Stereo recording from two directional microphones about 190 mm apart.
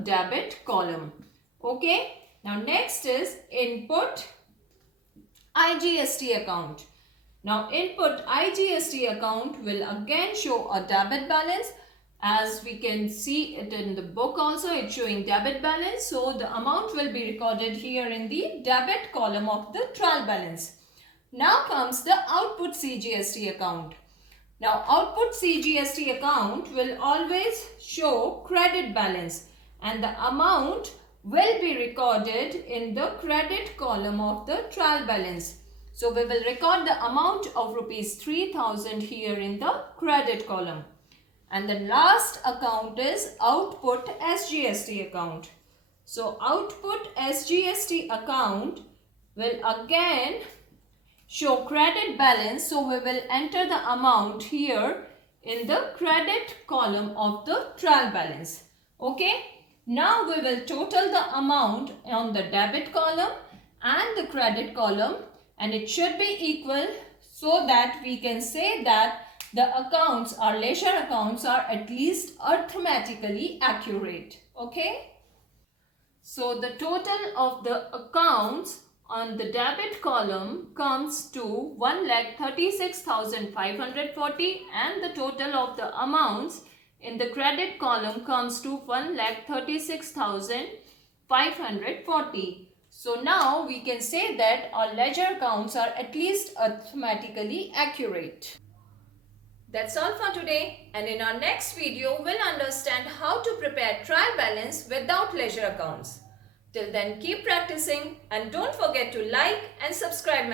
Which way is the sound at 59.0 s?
30° left (ahead or behind).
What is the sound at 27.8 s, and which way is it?
A woman's voice, 15° left (ahead or behind).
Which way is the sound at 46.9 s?
20° left (ahead or behind).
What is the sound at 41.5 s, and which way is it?
A woman's voice, 30° left (ahead or behind).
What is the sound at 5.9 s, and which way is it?
A woman's voice, 30° left (ahead or behind).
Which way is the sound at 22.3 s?
30° left (ahead or behind).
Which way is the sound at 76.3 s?
15° left (ahead or behind).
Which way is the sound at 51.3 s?
15° left (ahead or behind).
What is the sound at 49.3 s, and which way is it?
A woman's voice, 20° left (ahead or behind).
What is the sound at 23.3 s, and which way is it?
A woman's voice, 30° left (ahead or behind).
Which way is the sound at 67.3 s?
30° left (ahead or behind).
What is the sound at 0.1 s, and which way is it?
A woman's voice, 15° left (ahead or behind).